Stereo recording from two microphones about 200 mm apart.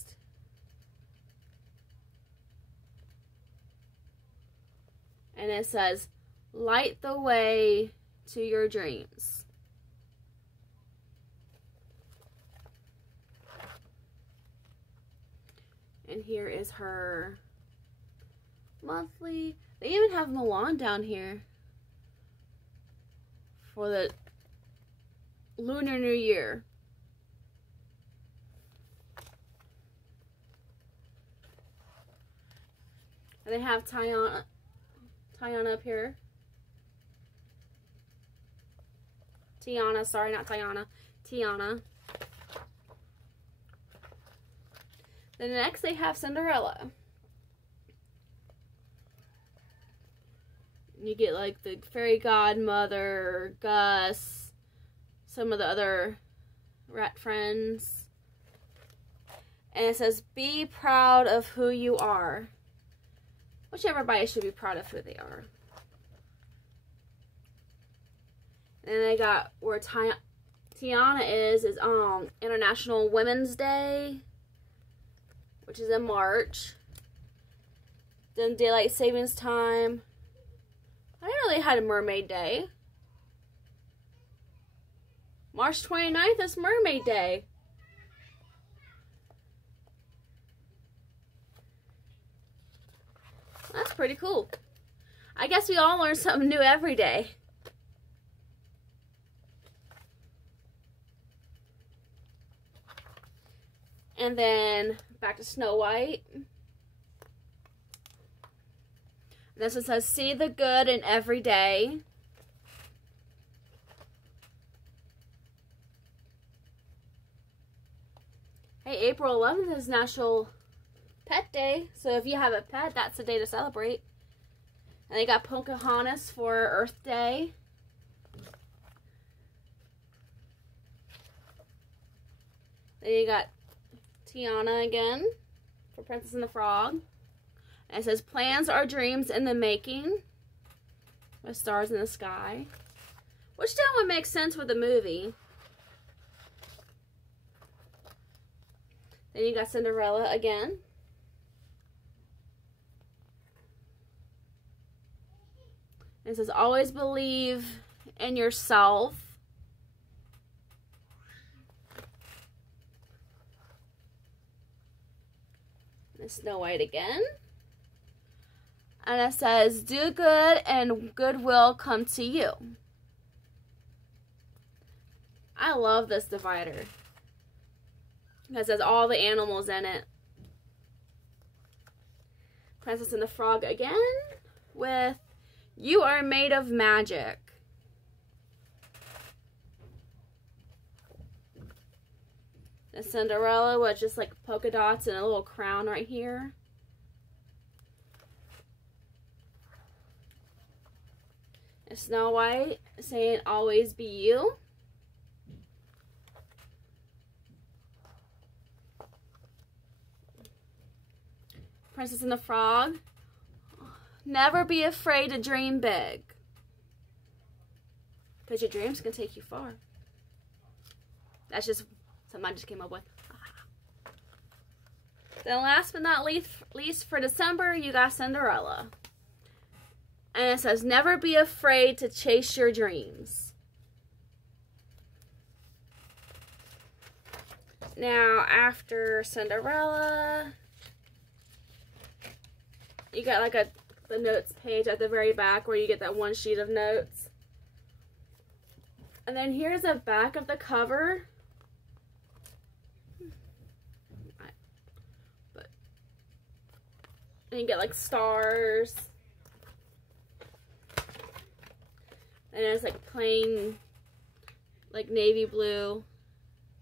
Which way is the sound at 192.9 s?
Centre (ahead or behind).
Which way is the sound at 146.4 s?
20° right (ahead or behind).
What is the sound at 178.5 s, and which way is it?
Speech, centre (ahead or behind).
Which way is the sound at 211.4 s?
Centre (ahead or behind).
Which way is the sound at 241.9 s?
45° right (ahead or behind).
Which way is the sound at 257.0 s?
5° left (ahead or behind).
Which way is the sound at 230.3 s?
Centre (ahead or behind).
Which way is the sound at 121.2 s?
10° right (ahead or behind).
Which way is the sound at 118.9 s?
5° left (ahead or behind).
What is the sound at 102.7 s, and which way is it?
Patter, 20° right (ahead or behind).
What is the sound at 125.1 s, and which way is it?
A woman's voice, centre (ahead or behind).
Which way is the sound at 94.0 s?
5° left (ahead or behind).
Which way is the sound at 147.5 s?
20° right (ahead or behind).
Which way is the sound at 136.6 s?
5° left (ahead or behind).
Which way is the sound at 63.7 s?
5° left (ahead or behind).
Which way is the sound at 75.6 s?
5° left (ahead or behind).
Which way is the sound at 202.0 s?
Centre (ahead or behind).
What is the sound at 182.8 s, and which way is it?
A woman's voice, 5° left (ahead or behind).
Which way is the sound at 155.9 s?
Centre (ahead or behind).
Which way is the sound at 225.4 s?
Centre (ahead or behind).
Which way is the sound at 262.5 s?
10° left (ahead or behind).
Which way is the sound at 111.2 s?
Centre (ahead or behind).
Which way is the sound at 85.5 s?
5° left (ahead or behind).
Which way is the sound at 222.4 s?
5° left (ahead or behind).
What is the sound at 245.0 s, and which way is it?
Speech, 5° left (ahead or behind).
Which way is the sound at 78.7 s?
10° right (ahead or behind).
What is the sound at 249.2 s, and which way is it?
Speech, 10° left (ahead or behind).